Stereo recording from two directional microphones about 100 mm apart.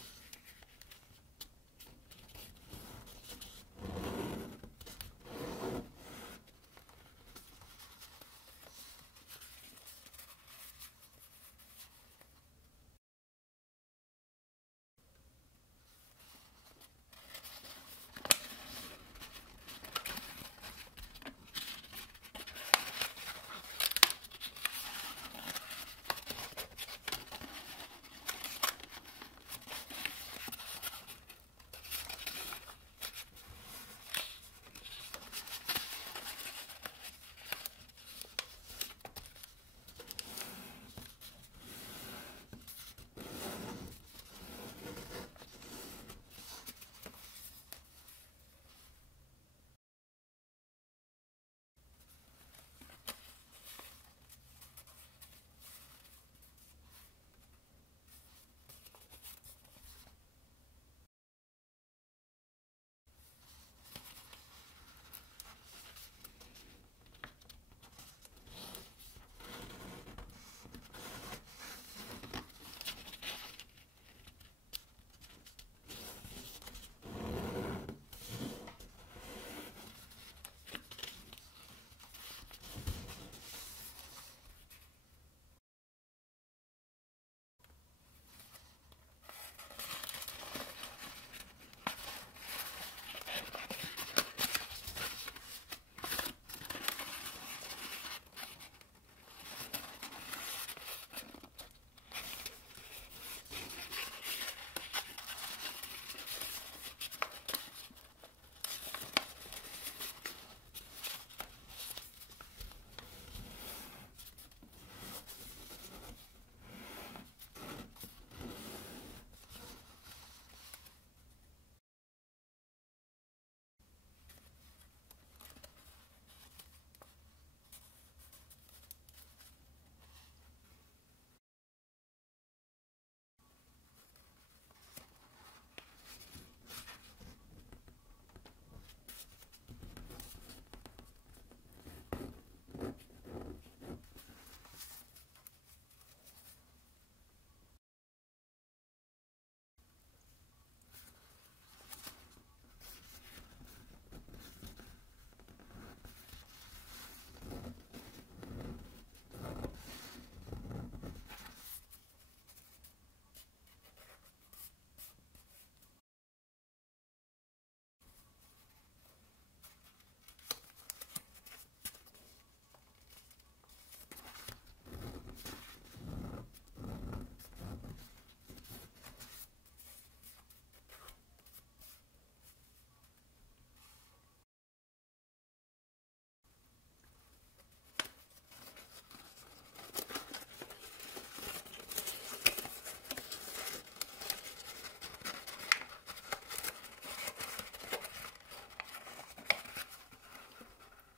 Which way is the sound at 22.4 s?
15° left (ahead or behind).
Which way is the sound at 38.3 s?
15° left (ahead or behind).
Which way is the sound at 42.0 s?
20° left (ahead or behind).